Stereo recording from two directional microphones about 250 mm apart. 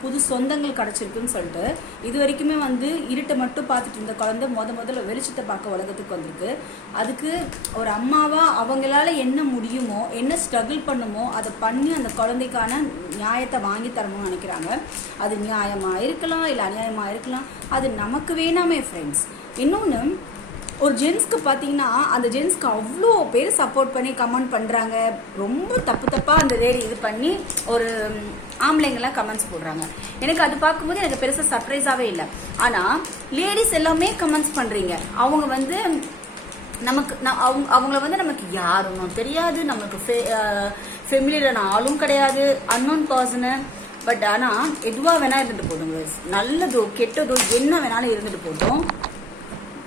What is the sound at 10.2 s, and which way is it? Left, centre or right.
A woman's voice, left.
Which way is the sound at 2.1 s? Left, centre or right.
Left.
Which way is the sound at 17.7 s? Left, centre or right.
Left.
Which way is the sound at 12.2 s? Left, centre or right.
Left.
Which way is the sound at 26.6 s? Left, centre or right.
Centre.